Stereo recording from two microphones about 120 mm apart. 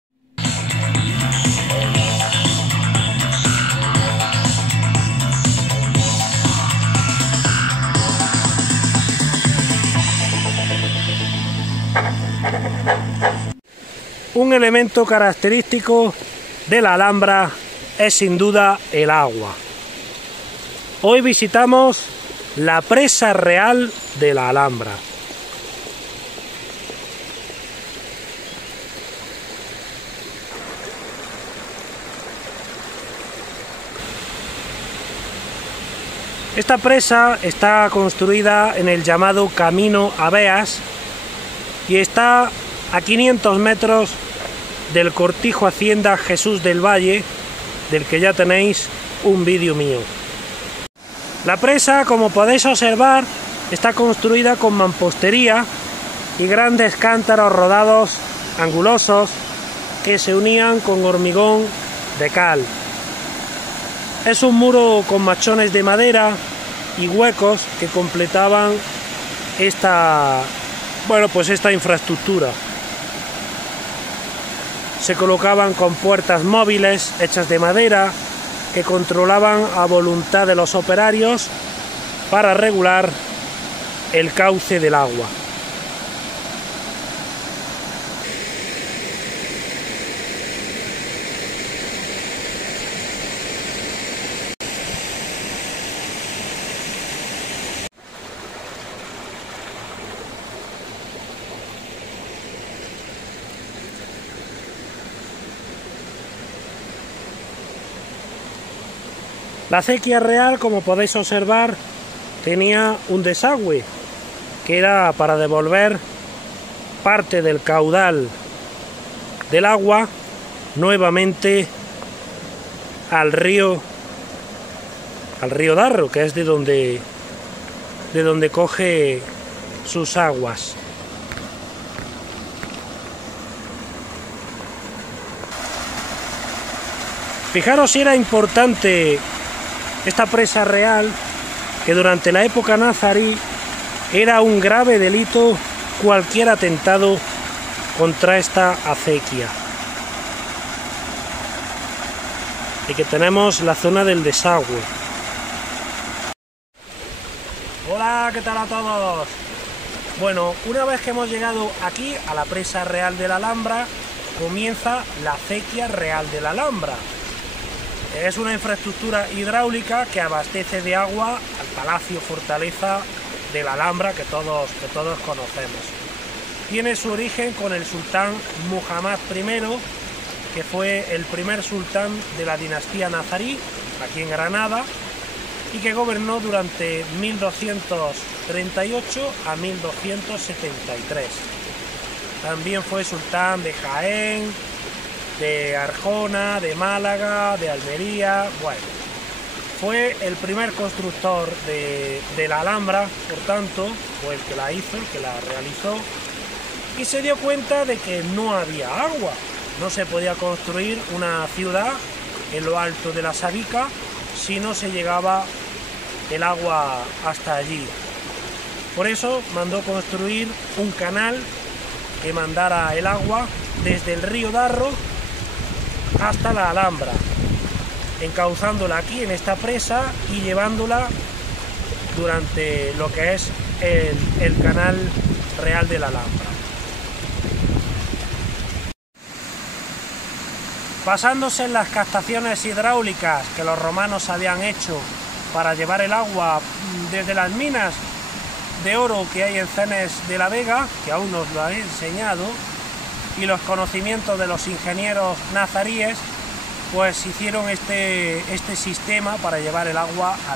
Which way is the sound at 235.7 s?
Centre (ahead or behind).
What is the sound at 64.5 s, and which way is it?
Speech, 45° left (ahead or behind).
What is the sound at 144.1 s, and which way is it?
Speech, 5° left (ahead or behind).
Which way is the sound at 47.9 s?
Centre (ahead or behind).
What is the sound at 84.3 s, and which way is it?
Speech, centre (ahead or behind).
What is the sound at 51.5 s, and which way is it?
Speech, 5° left (ahead or behind).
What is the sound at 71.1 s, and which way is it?
Speech, 5° left (ahead or behind).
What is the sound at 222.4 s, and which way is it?
Speech, 15° right (ahead or behind).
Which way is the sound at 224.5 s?
5° right (ahead or behind).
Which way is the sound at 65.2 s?
30° left (ahead or behind).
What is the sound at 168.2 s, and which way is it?
Speech, centre (ahead or behind).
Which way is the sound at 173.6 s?
10° right (ahead or behind).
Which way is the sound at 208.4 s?
Centre (ahead or behind).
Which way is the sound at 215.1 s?
10° right (ahead or behind).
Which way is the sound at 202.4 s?
10° right (ahead or behind).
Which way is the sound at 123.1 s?
5° left (ahead or behind).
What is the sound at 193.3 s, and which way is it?
Speech, 5° right (ahead or behind).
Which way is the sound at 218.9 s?
Centre (ahead or behind).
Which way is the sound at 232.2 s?
Centre (ahead or behind).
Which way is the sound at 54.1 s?
35° left (ahead or behind).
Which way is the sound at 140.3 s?
20° left (ahead or behind).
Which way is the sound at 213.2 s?
Centre (ahead or behind).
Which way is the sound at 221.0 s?
5° right (ahead or behind).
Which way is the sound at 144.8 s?
20° left (ahead or behind).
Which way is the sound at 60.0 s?
30° left (ahead or behind).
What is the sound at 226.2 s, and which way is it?
Speech, 5° right (ahead or behind).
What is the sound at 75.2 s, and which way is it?
Speech, 25° left (ahead or behind).